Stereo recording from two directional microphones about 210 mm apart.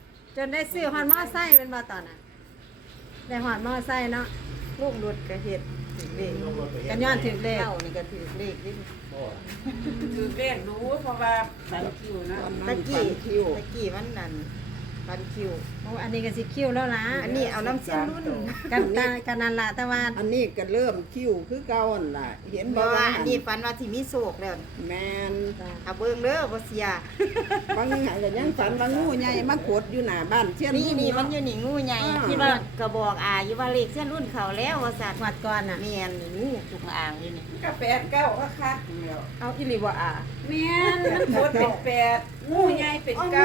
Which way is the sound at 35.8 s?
15° right (ahead or behind).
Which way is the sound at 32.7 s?
10° left (ahead or behind).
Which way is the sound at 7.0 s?
Centre (ahead or behind).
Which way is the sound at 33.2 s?
5° right (ahead or behind).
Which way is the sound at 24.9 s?
40° right (ahead or behind).